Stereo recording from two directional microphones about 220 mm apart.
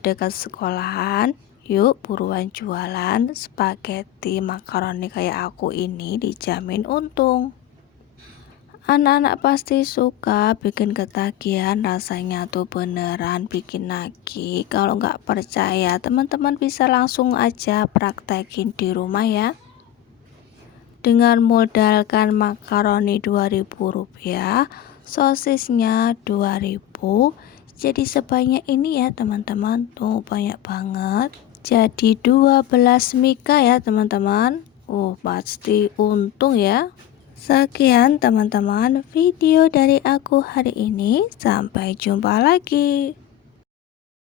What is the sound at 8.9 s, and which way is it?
Speech, 45° left (ahead or behind).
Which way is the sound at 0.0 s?
45° left (ahead or behind).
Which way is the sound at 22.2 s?
45° left (ahead or behind).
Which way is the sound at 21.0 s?
45° left (ahead or behind).